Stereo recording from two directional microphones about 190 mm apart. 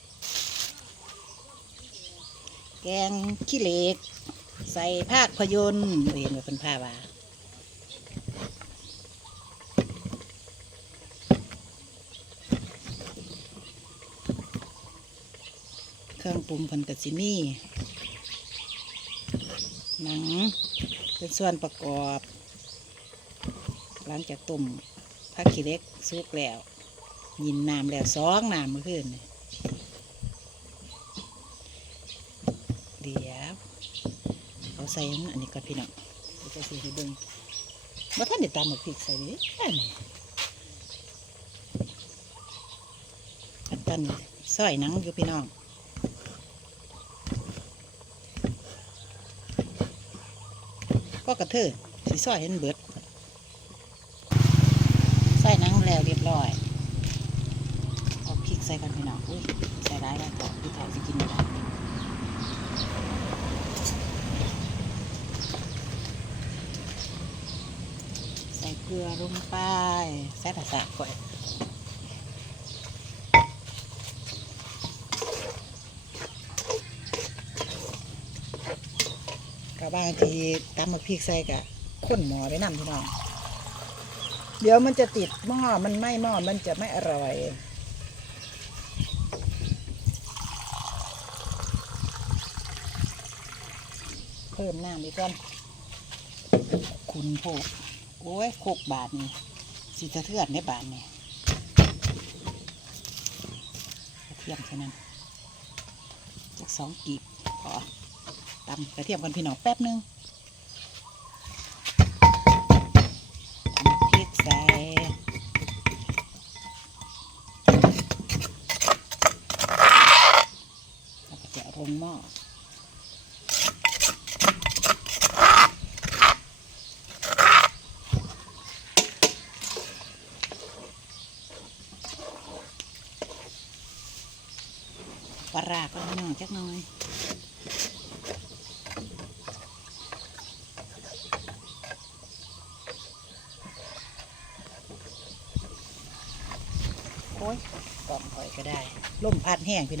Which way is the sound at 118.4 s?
Centre (ahead or behind).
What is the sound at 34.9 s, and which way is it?
Speech, 20° left (ahead or behind).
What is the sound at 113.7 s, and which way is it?
Music, centre (ahead or behind).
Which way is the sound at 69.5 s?
25° left (ahead or behind).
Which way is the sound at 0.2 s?
20° right (ahead or behind).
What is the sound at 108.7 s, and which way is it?
Speech, 25° left (ahead or behind).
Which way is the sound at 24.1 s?
25° left (ahead or behind).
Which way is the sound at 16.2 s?
25° left (ahead or behind).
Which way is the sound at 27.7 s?
25° left (ahead or behind).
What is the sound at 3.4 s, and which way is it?
Speech, 20° left (ahead or behind).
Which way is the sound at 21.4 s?
25° left (ahead or behind).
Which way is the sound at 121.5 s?
35° left (ahead or behind).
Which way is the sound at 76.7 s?
Centre (ahead or behind).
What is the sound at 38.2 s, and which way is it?
Speech, 30° left (ahead or behind).